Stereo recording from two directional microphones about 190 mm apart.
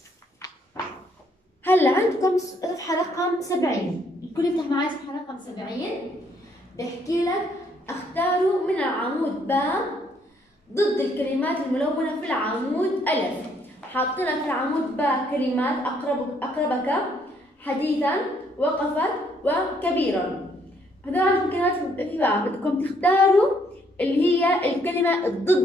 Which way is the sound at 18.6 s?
10° left (ahead or behind).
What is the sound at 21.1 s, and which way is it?
A woman's voice, 10° left (ahead or behind).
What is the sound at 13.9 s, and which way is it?
A woman's voice, 10° left (ahead or behind).